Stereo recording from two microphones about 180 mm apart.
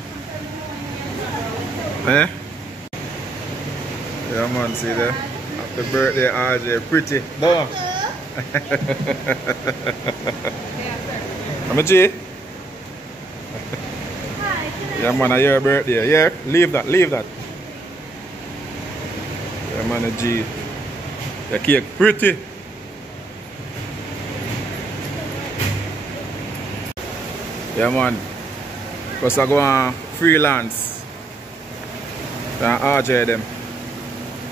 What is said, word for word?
Eh? Yeah man, see there? Happy birthday R J, pretty. No. I'm a G. Yeah man, your birthday. Yeah, leave that, leave that. Yeah man, a G. The cake pretty. Yeah man. Because I go on freelance. And R J them.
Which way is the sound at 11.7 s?
15° left (ahead or behind).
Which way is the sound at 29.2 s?
10° left (ahead or behind).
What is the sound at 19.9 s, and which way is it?
Speech, 15° left (ahead or behind).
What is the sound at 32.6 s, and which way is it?
Speech, 10° left (ahead or behind).